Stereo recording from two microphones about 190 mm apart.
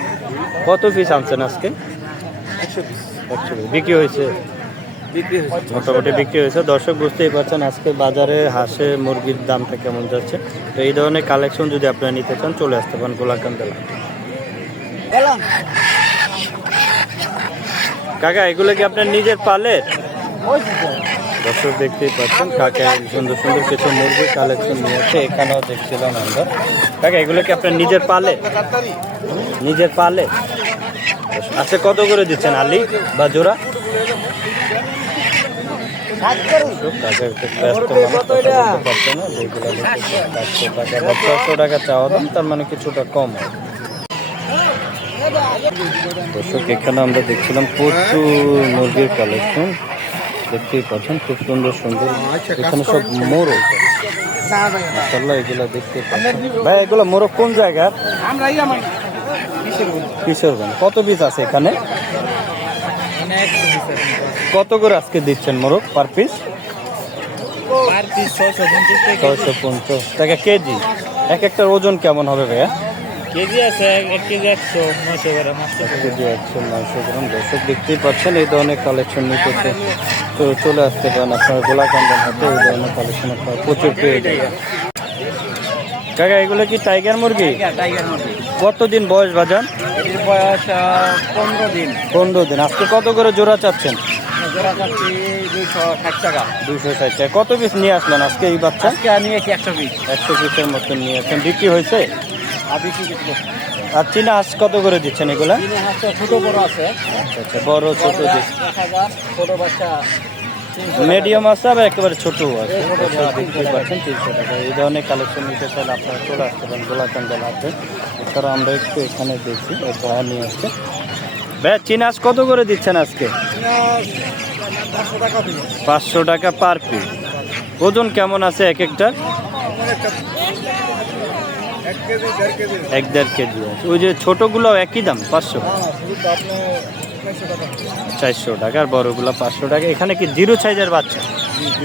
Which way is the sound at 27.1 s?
5° left (ahead or behind).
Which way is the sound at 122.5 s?
10° right (ahead or behind).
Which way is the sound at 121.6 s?
Centre (ahead or behind).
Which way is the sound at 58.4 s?
5° right (ahead or behind).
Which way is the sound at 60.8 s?
20° right (ahead or behind).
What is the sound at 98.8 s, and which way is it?
Speech, 5° left (ahead or behind).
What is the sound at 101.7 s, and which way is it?
Speech, 10° right (ahead or behind).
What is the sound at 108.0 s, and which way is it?
Speech, 30° left (ahead or behind).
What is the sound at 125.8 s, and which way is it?
Speech, 5° left (ahead or behind).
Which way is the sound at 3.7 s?
5° left (ahead or behind).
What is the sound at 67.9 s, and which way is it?
Speech, 55° left (ahead or behind).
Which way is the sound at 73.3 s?
40° left (ahead or behind).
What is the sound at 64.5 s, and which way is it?
Speech, 10° right (ahead or behind).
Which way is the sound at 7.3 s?
20° right (ahead or behind).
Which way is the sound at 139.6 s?
15° right (ahead or behind).